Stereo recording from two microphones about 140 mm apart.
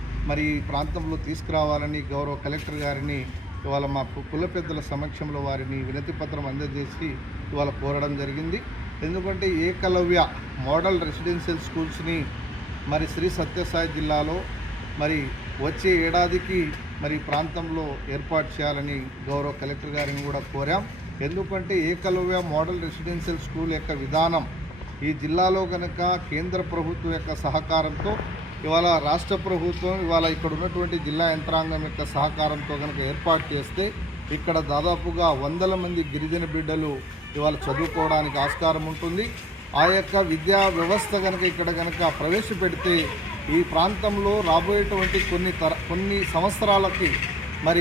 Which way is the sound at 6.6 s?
60° right (ahead or behind).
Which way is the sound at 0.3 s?
55° right (ahead or behind).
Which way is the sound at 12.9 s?
60° right (ahead or behind).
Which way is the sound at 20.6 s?
60° right (ahead or behind).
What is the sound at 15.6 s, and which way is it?
Speech, 60° right (ahead or behind).